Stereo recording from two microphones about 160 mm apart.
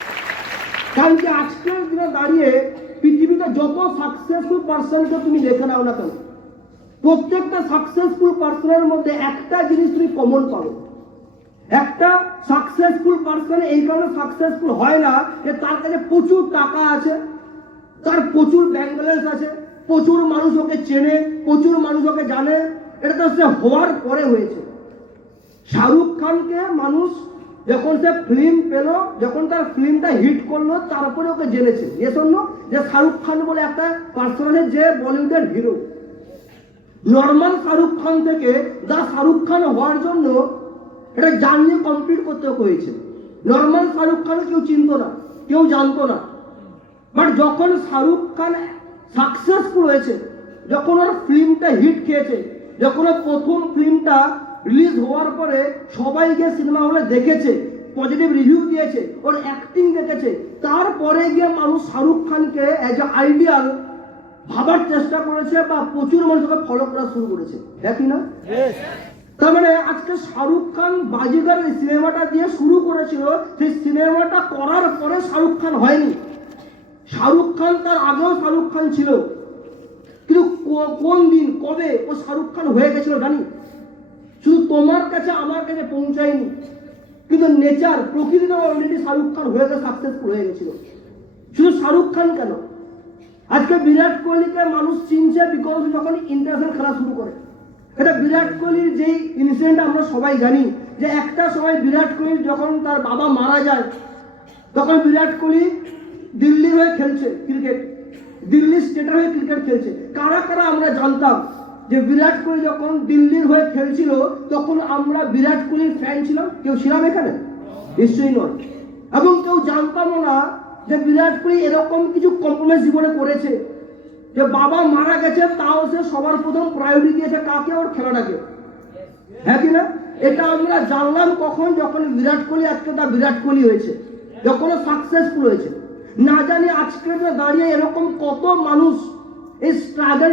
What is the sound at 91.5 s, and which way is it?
A man's voice, 35° left (ahead or behind).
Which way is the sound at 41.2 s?
50° left (ahead or behind).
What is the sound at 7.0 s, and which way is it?
Speech, 35° left (ahead or behind).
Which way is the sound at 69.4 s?
45° left (ahead or behind).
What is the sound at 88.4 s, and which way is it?
A man's voice, 45° left (ahead or behind).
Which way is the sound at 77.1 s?
40° left (ahead or behind).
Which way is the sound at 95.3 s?
45° left (ahead or behind).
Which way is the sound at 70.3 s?
40° left (ahead or behind).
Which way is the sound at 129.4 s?
50° left (ahead or behind).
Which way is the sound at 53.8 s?
45° left (ahead or behind).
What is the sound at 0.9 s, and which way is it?
A woman's voice, 45° left (ahead or behind).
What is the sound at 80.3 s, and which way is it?
A man's voice, 40° left (ahead or behind).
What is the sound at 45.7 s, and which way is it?
Speech, 45° left (ahead or behind).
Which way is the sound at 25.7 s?
40° left (ahead or behind).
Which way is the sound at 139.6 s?
35° left (ahead or behind).